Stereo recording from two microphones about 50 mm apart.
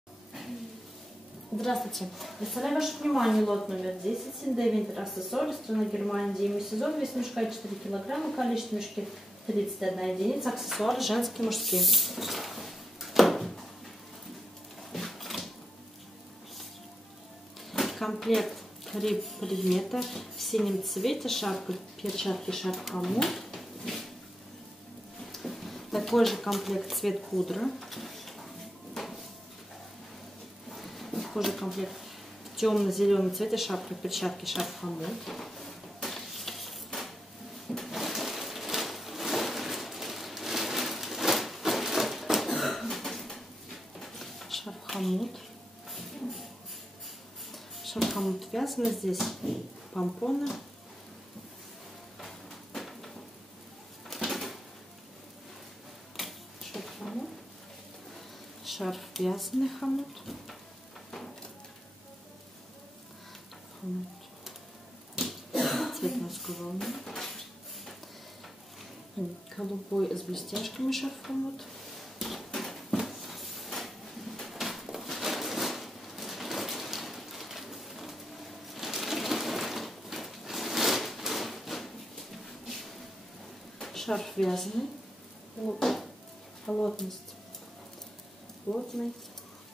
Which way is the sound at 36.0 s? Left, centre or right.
Centre.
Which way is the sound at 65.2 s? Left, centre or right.
Centre.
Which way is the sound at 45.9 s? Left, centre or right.
Centre.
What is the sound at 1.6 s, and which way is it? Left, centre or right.
A woman's voice, centre.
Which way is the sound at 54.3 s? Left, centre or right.
Centre.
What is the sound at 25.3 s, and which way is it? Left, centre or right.
Speech, centre.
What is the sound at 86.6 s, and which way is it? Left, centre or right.
Speech, centre.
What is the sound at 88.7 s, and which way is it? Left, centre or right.
Speech, centre.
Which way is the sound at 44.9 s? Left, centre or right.
Centre.